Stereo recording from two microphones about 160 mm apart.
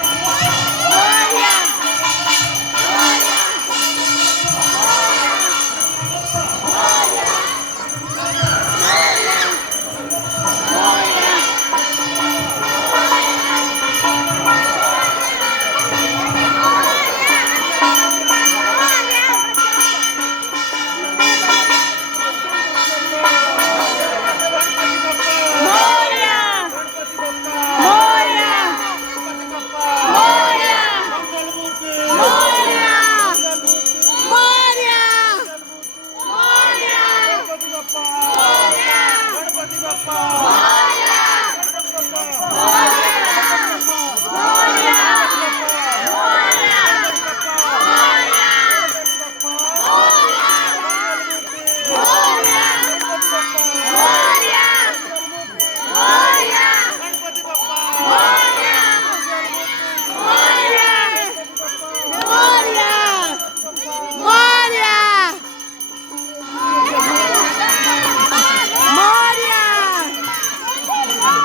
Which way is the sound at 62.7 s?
10° left (ahead or behind).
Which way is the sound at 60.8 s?
10° left (ahead or behind).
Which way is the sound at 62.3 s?
30° left (ahead or behind).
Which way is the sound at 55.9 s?
10° left (ahead or behind).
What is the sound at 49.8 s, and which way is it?
Crowd, 40° left (ahead or behind).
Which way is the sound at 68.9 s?
10° left (ahead or behind).